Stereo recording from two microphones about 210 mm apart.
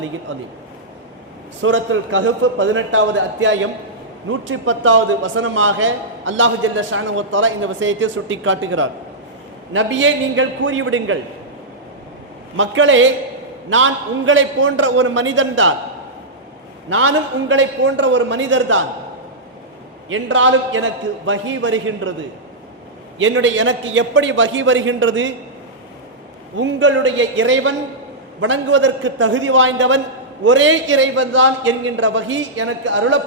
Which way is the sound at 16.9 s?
70° right (ahead or behind).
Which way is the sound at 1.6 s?
65° right (ahead or behind).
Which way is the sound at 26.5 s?
65° right (ahead or behind).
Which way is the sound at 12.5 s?
65° right (ahead or behind).